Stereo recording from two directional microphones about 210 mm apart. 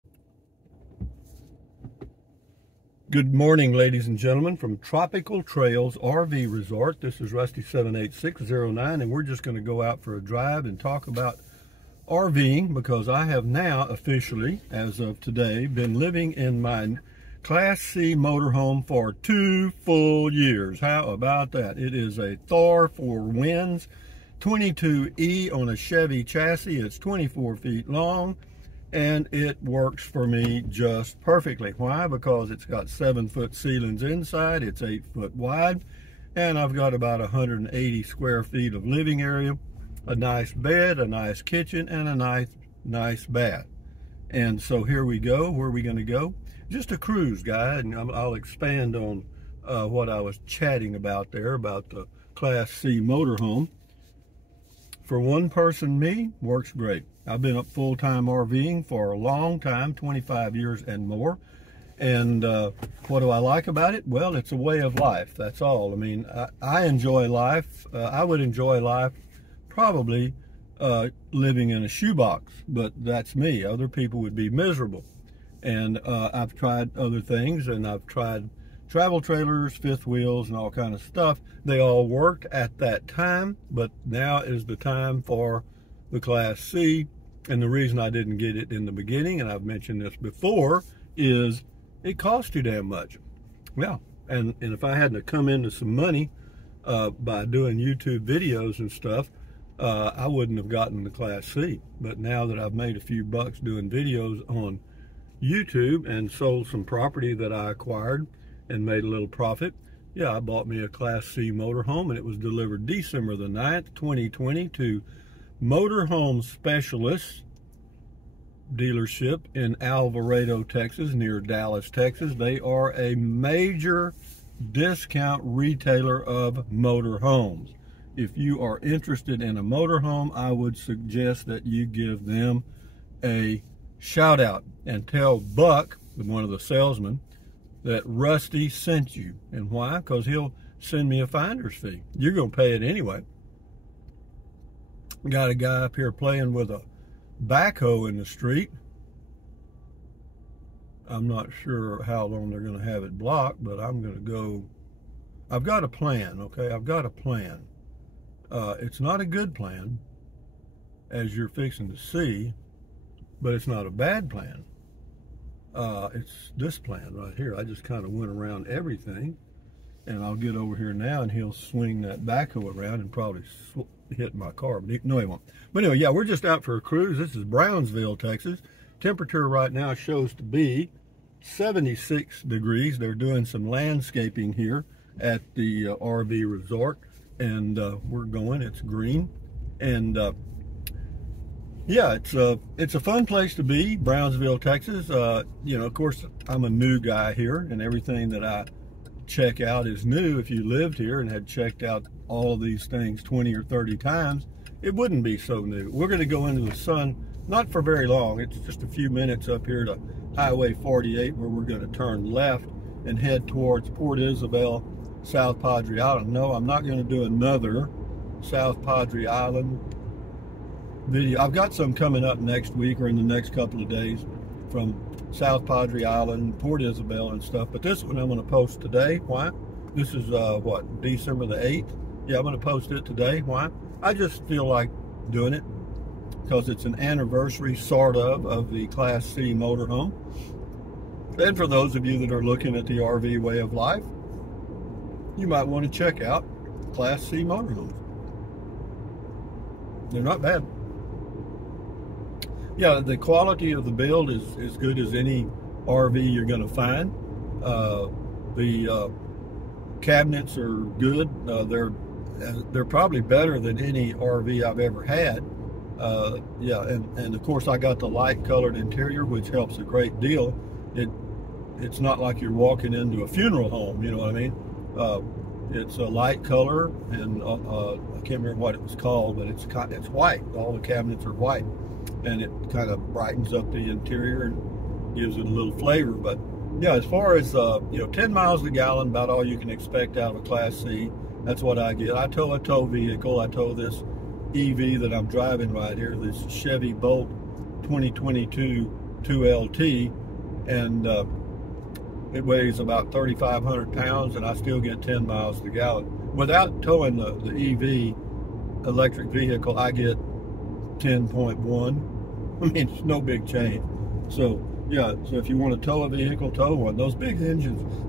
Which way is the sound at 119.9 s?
20° right (ahead or behind).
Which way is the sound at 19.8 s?
15° right (ahead or behind).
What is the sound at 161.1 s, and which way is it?
Speech, 20° right (ahead or behind).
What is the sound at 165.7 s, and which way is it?
Speech, 20° right (ahead or behind).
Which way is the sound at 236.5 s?
20° right (ahead or behind).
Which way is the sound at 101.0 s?
15° right (ahead or behind).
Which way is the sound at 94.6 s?
10° right (ahead or behind).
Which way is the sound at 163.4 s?
15° right (ahead or behind).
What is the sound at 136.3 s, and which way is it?
Speech, 15° right (ahead or behind).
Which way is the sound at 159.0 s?
20° right (ahead or behind).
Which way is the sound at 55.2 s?
15° right (ahead or behind).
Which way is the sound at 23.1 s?
15° right (ahead or behind).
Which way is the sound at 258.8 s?
15° right (ahead or behind).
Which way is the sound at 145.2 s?
15° right (ahead or behind).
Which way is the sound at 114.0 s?
15° right (ahead or behind).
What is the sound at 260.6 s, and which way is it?
A man's voice, 25° right (ahead or behind).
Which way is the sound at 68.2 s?
15° right (ahead or behind).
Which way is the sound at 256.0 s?
15° right (ahead or behind).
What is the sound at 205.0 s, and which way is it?
Speech, 15° right (ahead or behind).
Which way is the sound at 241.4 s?
15° right (ahead or behind).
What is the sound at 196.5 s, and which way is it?
Speech, 15° right (ahead or behind).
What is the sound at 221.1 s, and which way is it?
Speech, 15° right (ahead or behind).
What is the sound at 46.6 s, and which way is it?
Speech, 15° right (ahead or behind).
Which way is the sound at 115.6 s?
20° right (ahead or behind).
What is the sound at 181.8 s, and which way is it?
Speech, 15° right (ahead or behind).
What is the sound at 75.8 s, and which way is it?
Speech, 20° right (ahead or behind).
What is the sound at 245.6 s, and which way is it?
Speech, 15° right (ahead or behind).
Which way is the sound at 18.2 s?
20° right (ahead or behind).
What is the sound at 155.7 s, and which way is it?
Speech, 15° right (ahead or behind).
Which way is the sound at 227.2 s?
15° right (ahead or behind).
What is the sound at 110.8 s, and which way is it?
Speech, 15° right (ahead or behind).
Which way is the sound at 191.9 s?
15° right (ahead or behind).